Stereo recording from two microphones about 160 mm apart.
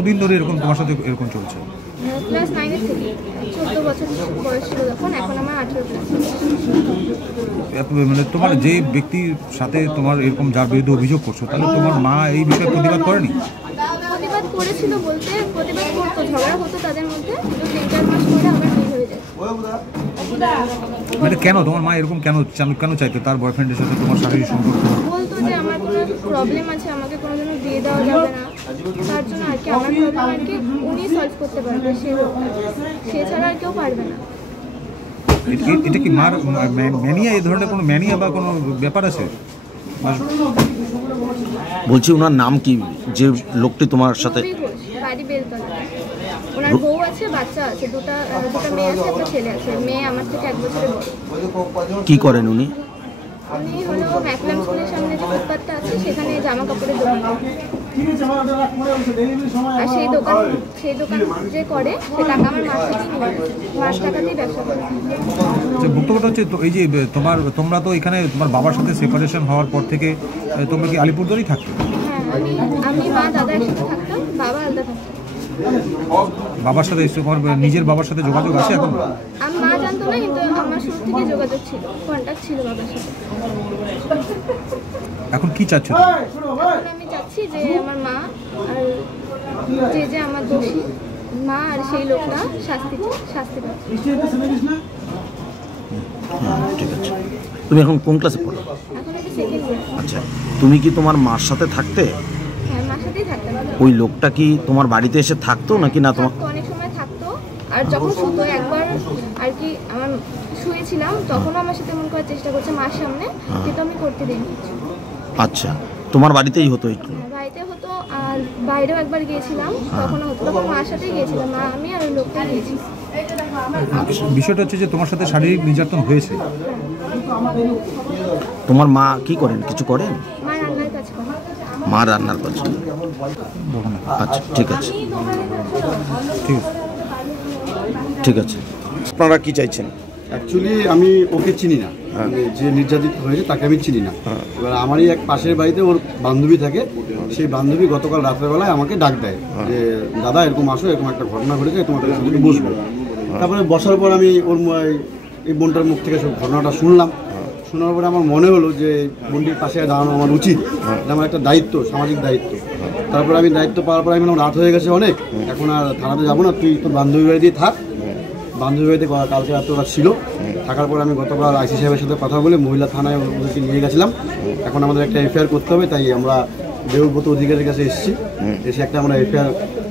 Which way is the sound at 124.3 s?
55° right (ahead or behind).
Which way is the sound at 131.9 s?
10° right (ahead or behind).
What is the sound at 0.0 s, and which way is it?
A man's voice, 60° right (ahead or behind).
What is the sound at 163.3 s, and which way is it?
A man's voice, 5° left (ahead or behind).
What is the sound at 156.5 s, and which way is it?
A man's voice, 5° left (ahead or behind).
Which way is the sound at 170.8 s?
5° left (ahead or behind).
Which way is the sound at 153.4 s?
20° left (ahead or behind).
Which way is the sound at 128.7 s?
10° right (ahead or behind).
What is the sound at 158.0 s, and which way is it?
A man's voice, 5° left (ahead or behind).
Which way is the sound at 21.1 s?
60° right (ahead or behind).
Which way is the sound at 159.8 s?
10° left (ahead or behind).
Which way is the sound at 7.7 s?
60° right (ahead or behind).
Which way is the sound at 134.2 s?
15° right (ahead or behind).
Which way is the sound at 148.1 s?
10° left (ahead or behind).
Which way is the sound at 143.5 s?
5° left (ahead or behind).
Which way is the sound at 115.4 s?
10° right (ahead or behind).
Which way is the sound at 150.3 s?
10° left (ahead or behind).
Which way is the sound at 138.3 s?
10° right (ahead or behind).